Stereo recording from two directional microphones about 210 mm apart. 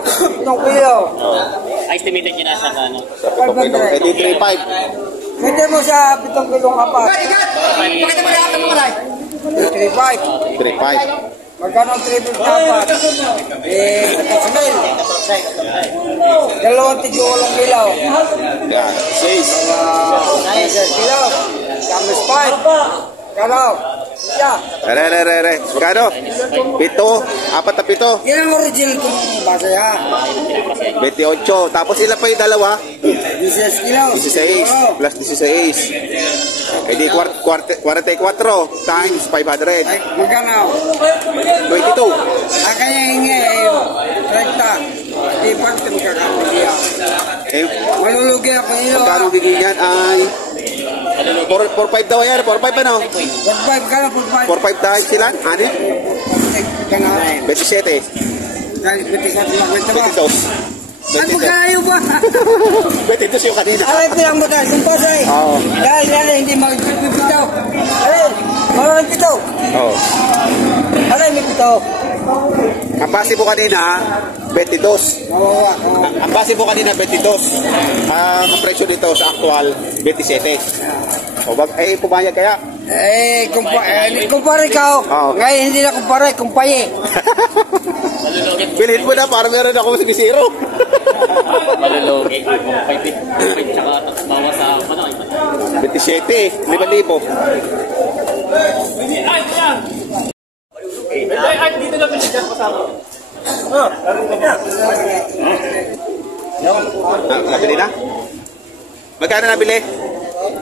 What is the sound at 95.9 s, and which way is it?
A man's voice, 30° left (ahead or behind).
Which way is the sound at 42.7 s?
55° left (ahead or behind).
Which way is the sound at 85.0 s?
15° left (ahead or behind).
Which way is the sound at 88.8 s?
15° left (ahead or behind).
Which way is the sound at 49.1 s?
20° left (ahead or behind).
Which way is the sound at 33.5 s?
60° left (ahead or behind).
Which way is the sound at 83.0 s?
45° left (ahead or behind).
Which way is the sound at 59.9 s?
25° left (ahead or behind).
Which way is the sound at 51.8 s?
20° left (ahead or behind).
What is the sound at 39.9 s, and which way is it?
Speech, 55° left (ahead or behind).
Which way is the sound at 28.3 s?
45° left (ahead or behind).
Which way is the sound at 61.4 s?
60° left (ahead or behind).